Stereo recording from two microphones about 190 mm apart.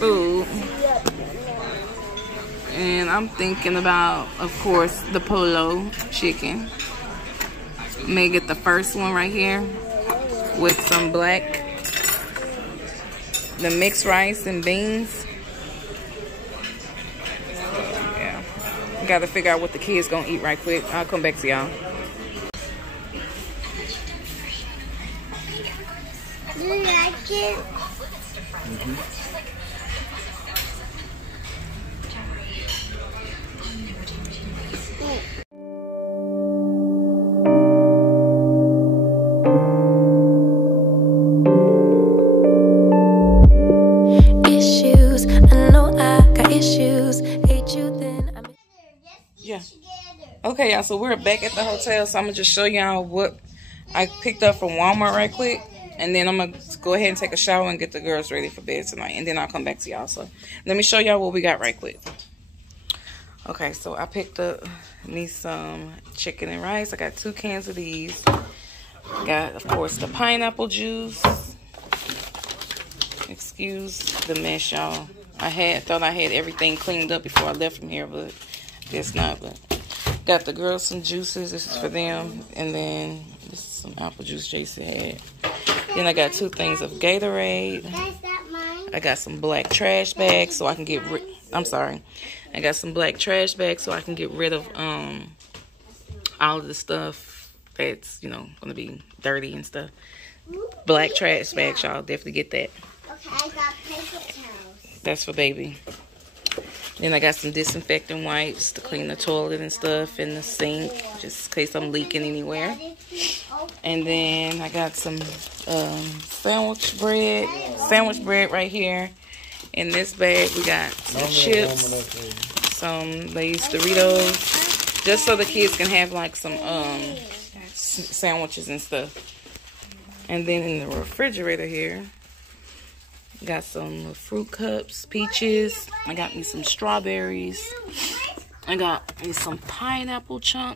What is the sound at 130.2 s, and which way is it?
Speech, 10° left (ahead or behind).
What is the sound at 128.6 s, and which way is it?
Speech, 5° right (ahead or behind).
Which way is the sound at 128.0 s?
20° right (ahead or behind).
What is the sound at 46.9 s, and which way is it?
Music, centre (ahead or behind).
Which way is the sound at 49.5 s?
Centre (ahead or behind).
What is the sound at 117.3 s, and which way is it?
Speech, 10° right (ahead or behind).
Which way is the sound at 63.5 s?
10° right (ahead or behind).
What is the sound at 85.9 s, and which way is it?
Speech, 10° right (ahead or behind).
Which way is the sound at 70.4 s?
5° right (ahead or behind).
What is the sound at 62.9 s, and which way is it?
Chewing, 10° right (ahead or behind).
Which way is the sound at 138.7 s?
5° left (ahead or behind).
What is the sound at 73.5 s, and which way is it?
Speech, 10° right (ahead or behind).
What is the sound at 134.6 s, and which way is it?
Speech, centre (ahead or behind).